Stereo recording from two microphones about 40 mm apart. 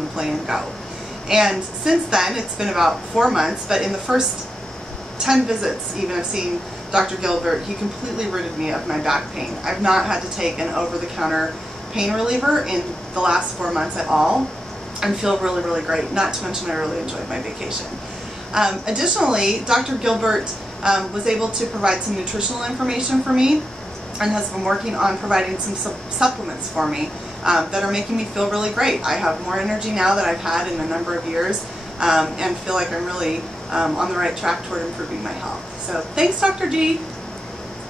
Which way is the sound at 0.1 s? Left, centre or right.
Centre.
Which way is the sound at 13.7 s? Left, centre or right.
Centre.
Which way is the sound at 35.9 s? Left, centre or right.
Centre.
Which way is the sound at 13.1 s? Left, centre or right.
Right.